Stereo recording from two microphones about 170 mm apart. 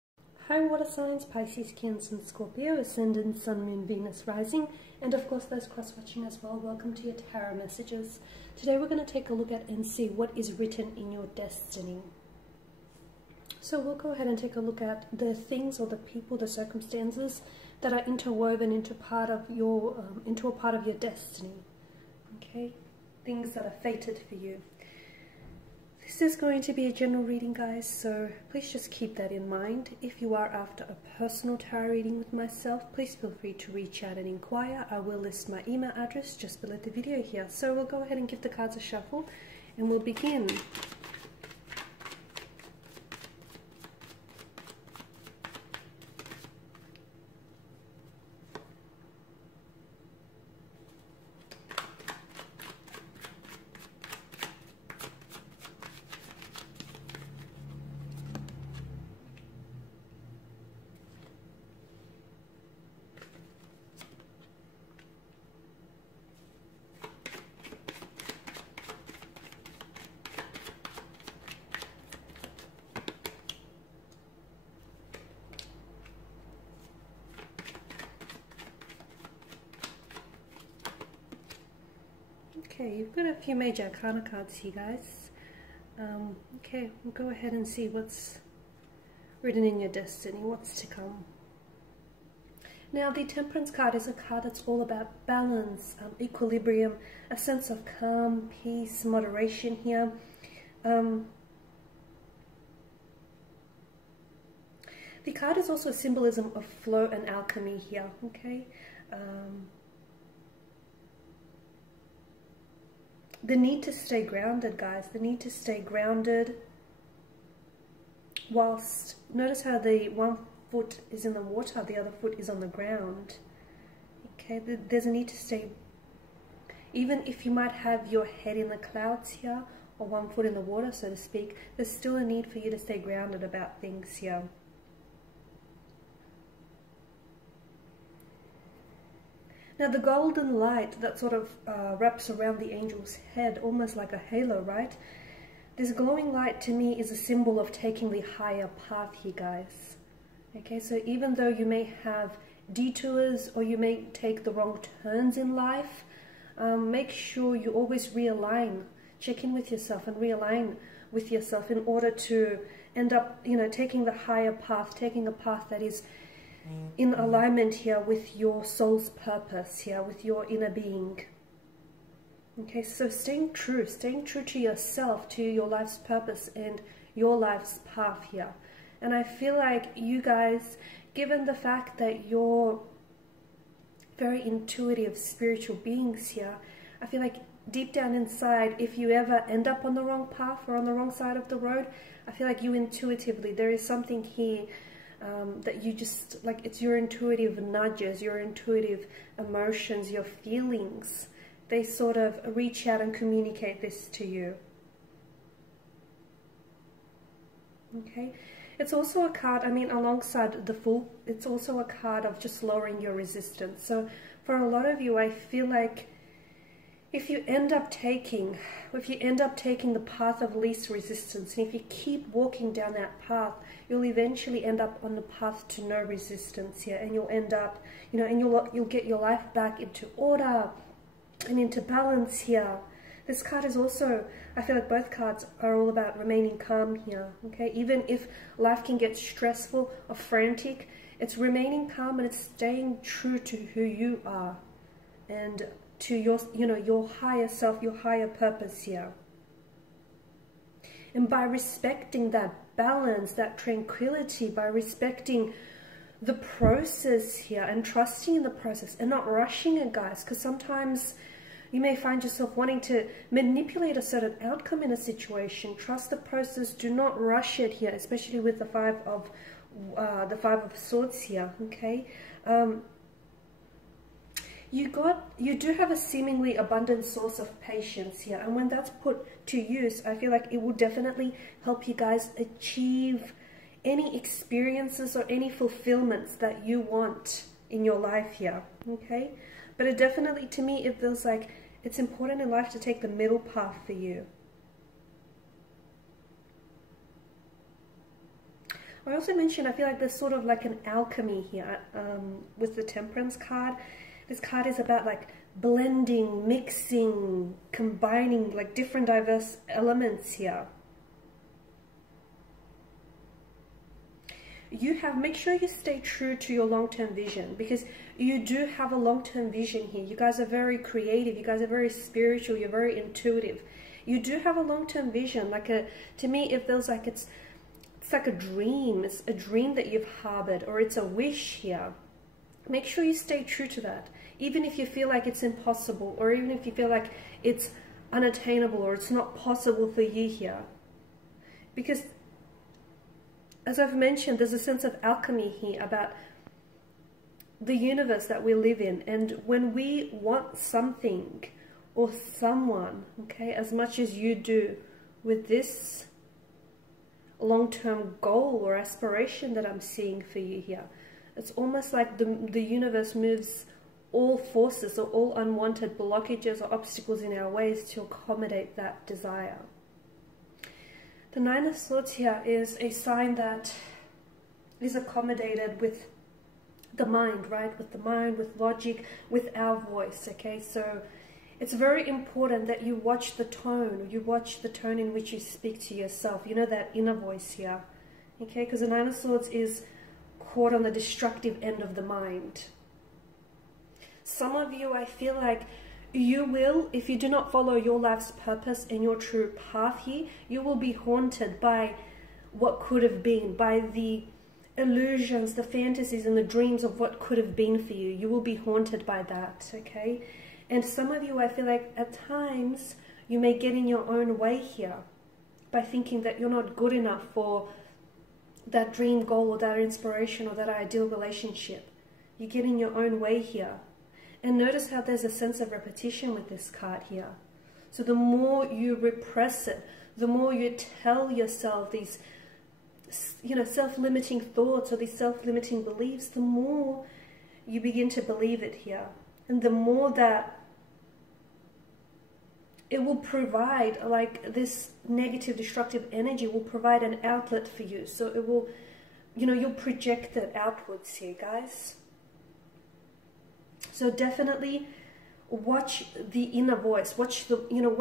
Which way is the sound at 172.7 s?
60° right (ahead or behind).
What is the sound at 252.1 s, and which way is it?
A woman's voice, 55° right (ahead or behind).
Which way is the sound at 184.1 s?
55° right (ahead or behind).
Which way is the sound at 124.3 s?
60° right (ahead or behind).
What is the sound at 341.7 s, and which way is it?
A woman's voice, 55° right (ahead or behind).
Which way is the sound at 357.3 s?
50° right (ahead or behind).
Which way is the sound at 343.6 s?
55° right (ahead or behind).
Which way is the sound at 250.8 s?
60° right (ahead or behind).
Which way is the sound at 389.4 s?
50° right (ahead or behind).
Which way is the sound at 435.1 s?
50° right (ahead or behind).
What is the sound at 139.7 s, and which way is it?
A woman's voice, 60° right (ahead or behind).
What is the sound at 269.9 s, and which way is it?
A woman's voice, 55° right (ahead or behind).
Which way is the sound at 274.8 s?
60° right (ahead or behind).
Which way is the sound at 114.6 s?
60° right (ahead or behind).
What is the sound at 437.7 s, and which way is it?
A woman's voice, 50° right (ahead or behind).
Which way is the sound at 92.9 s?
55° right (ahead or behind).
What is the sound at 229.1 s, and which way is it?
A woman's voice, 55° right (ahead or behind).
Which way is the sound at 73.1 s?
25° right (ahead or behind).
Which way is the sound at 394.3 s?
50° right (ahead or behind).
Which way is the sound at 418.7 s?
50° right (ahead or behind).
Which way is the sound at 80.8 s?
20° right (ahead or behind).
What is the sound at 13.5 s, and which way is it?
A woman's voice, 25° right (ahead or behind).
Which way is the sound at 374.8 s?
60° right (ahead or behind).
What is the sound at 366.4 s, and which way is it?
Speech, 55° right (ahead or behind).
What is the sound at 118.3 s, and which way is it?
A woman's voice, 55° right (ahead or behind).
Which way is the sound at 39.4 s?
55° right (ahead or behind).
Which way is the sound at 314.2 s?
55° right (ahead or behind).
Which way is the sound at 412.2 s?
45° right (ahead or behind).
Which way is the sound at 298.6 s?
60° right (ahead or behind).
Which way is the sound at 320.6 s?
55° right (ahead or behind).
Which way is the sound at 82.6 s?
65° right (ahead or behind).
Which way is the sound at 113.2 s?
60° right (ahead or behind).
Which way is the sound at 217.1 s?
55° right (ahead or behind).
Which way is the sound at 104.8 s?
60° right (ahead or behind).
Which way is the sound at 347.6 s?
50° right (ahead or behind).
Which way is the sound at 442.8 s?
50° right (ahead or behind).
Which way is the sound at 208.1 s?
60° right (ahead or behind).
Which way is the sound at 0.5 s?
30° right (ahead or behind).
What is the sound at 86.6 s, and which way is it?
Speech, 60° right (ahead or behind).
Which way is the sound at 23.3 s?
55° right (ahead or behind).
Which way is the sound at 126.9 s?
55° right (ahead or behind).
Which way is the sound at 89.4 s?
60° right (ahead or behind).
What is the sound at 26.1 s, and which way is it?
A woman's voice, 60° right (ahead or behind).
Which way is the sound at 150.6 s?
55° right (ahead or behind).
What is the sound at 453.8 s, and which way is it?
A woman's voice, 50° right (ahead or behind).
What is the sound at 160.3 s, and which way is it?
A woman's voice, 55° right (ahead or behind).